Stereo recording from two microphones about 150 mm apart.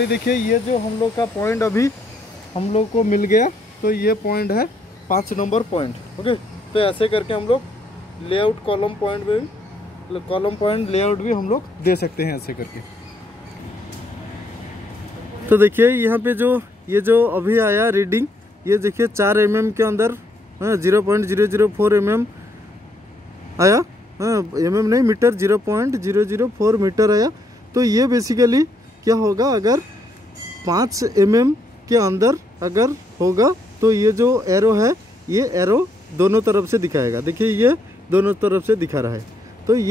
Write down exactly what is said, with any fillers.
देखिए ये जो हम लोग का पॉइंट अभी हम लोग को मिल गया, तो ये पॉइंट है पाँच नंबर पॉइंट। ओके, तो ऐसे करके हम लोग लेआउट कॉलम पॉइंट भी कॉलम पॉइंट लेआउट भी हम लोग दे सकते हैं ऐसे करके। तो देखिए यहाँ पे जो ये जो अभी आया रीडिंग, ये देखिए चार एम एम के अंदर zero point zero zero four M M आया, एम एम नहीं metre, zero point zero zero four metre आया। तो ये बेसिकली क्या होगा, अगर पाँच एम एम के अंदर अगर होगा तो ये जो एरो है ये एरो दोनों तरफ से दिखाएगा। देखिए ये दोनों तरफ से दिखा रहा है, तो ये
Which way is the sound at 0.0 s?
90° left.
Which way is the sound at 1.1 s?
20° left (ahead or behind).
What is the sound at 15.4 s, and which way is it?
Speech, 15° right (ahead or behind).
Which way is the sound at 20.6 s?
20° right (ahead or behind).